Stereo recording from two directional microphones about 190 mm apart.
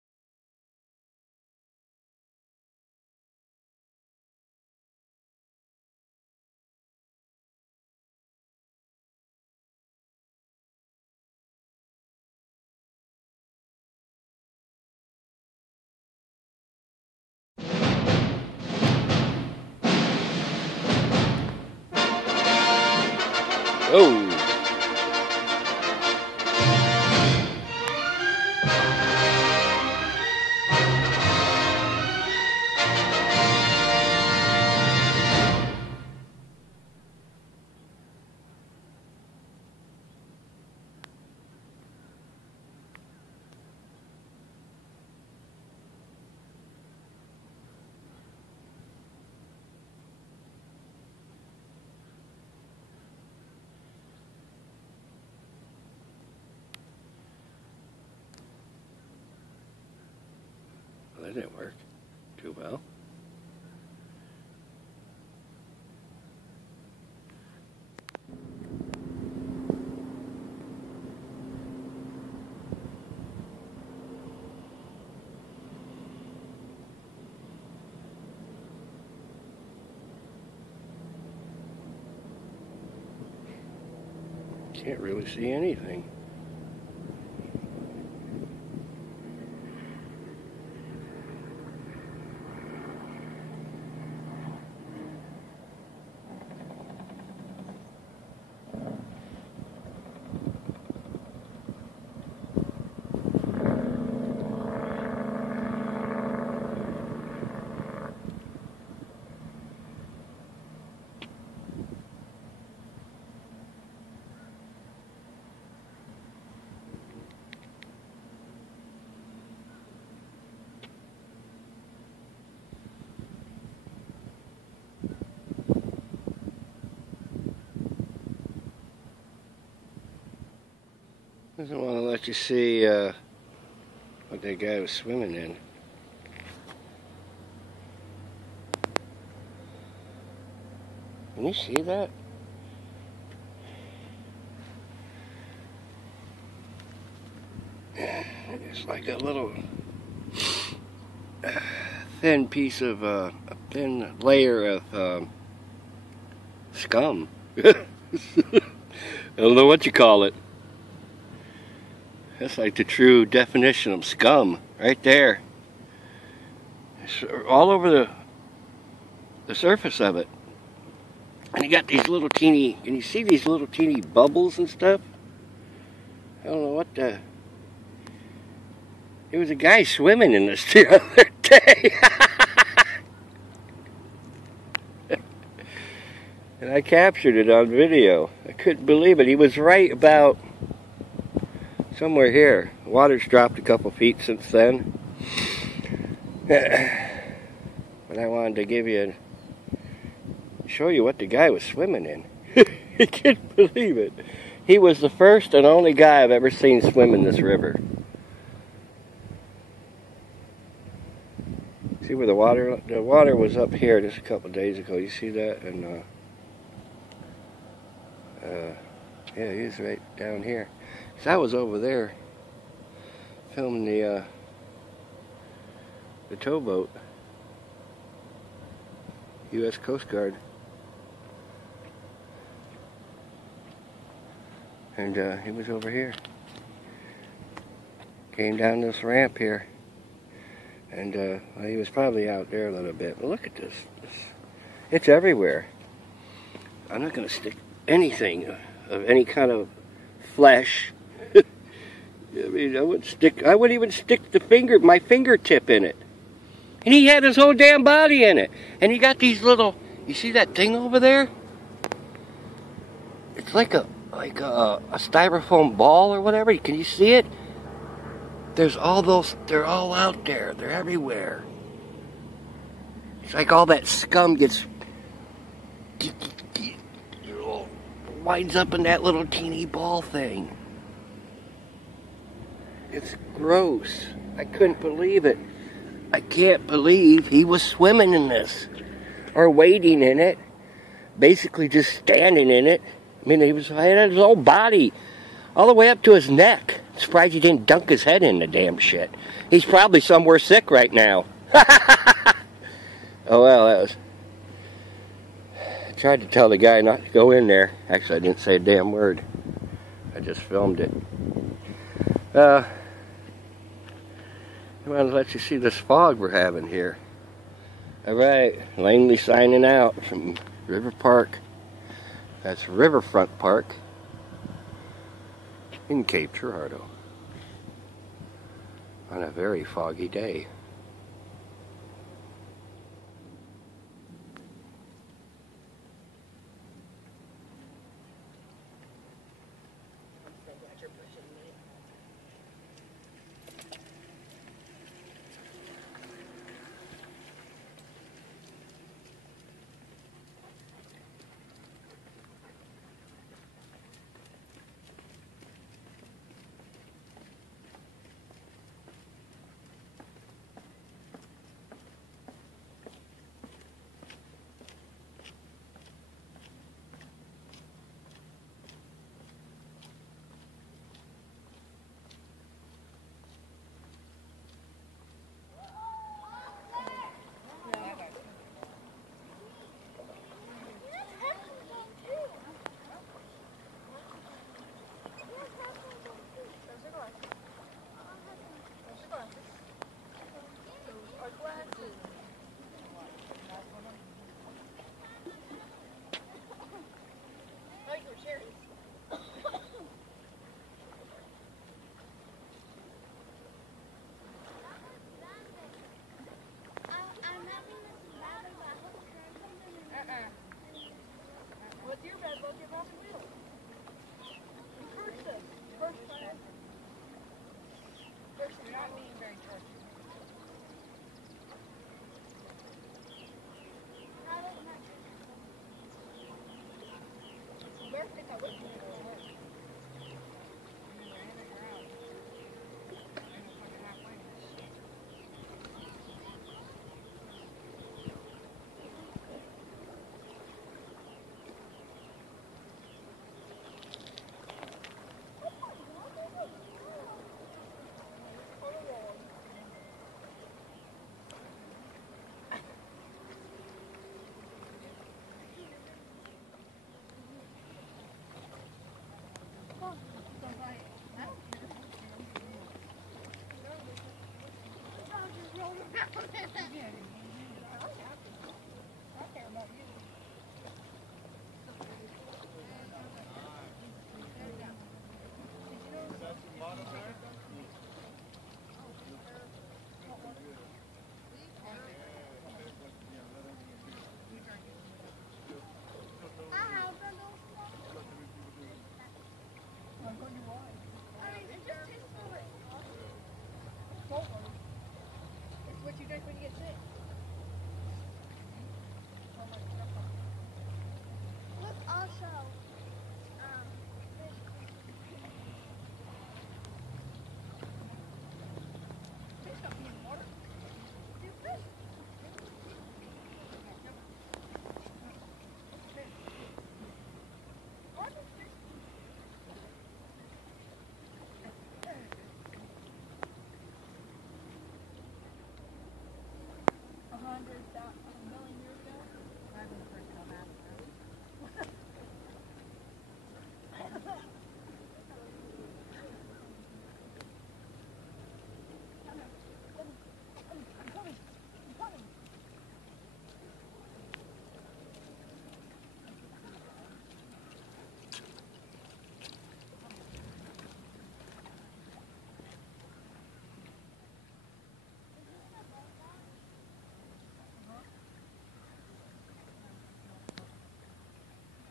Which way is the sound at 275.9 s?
5° right (ahead or behind).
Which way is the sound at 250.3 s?
10° left (ahead or behind).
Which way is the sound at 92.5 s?
50° right (ahead or behind).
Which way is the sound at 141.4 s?
Centre (ahead or behind).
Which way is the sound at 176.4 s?
5° left (ahead or behind).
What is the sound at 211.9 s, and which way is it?
Speech, 15° left (ahead or behind).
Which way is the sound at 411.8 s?
40° right (ahead or behind).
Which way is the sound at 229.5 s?
5° left (ahead or behind).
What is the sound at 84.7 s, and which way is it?
Speech, 5° left (ahead or behind).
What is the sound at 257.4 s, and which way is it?
Speech, centre (ahead or behind).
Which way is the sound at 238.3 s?
10° left (ahead or behind).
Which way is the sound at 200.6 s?
5° left (ahead or behind).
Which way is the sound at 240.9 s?
5° left (ahead or behind).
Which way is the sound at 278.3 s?
10° right (ahead or behind).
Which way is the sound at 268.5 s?
5° right (ahead or behind).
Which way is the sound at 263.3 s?
5° right (ahead or behind).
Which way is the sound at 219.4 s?
10° left (ahead or behind).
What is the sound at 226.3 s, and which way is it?
Speech, 5° left (ahead or behind).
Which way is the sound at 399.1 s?
30° right (ahead or behind).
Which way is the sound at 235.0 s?
15° left (ahead or behind).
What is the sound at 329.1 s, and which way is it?
Speech, 5° right (ahead or behind).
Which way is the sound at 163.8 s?
Centre (ahead or behind).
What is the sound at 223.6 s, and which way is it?
Speech, centre (ahead or behind).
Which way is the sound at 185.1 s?
5° right (ahead or behind).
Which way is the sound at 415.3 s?
35° right (ahead or behind).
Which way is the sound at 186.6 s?
5° right (ahead or behind).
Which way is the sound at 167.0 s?
5° left (ahead or behind).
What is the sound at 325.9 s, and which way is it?
Speech, 15° right (ahead or behind).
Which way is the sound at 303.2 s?
25° right (ahead or behind).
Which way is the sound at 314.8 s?
5° right (ahead or behind).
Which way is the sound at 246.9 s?
5° left (ahead or behind).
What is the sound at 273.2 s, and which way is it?
Speech, 10° right (ahead or behind).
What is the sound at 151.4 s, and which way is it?
Speech, centre (ahead or behind).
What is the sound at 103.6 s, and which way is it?
Vehicle, 10° right (ahead or behind).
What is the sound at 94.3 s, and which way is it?
Vehicle, 45° right (ahead or behind).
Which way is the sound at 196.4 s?
5° left (ahead or behind).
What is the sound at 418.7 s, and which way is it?
Vehicle, 40° right (ahead or behind).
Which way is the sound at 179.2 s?
Centre (ahead or behind).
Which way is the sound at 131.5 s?
Centre (ahead or behind).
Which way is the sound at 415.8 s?
40° right (ahead or behind).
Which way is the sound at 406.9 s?
40° right (ahead or behind).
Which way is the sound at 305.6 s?
20° right (ahead or behind).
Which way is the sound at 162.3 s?
Centre (ahead or behind).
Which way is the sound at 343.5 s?
45° right (ahead or behind).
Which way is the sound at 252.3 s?
5° left (ahead or behind).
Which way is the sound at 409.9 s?
35° right (ahead or behind).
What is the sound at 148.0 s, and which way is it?
Speech, centre (ahead or behind).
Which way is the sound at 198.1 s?
5° left (ahead or behind).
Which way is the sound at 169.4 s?
5° left (ahead or behind).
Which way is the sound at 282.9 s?
10° right (ahead or behind).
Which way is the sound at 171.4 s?
5° left (ahead or behind).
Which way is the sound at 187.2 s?
5° right (ahead or behind).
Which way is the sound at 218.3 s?
10° left (ahead or behind).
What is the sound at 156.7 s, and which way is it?
Speech, 5° right (ahead or behind).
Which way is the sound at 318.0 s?
30° right (ahead or behind).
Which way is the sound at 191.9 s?
5° left (ahead or behind).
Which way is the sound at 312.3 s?
10° right (ahead or behind).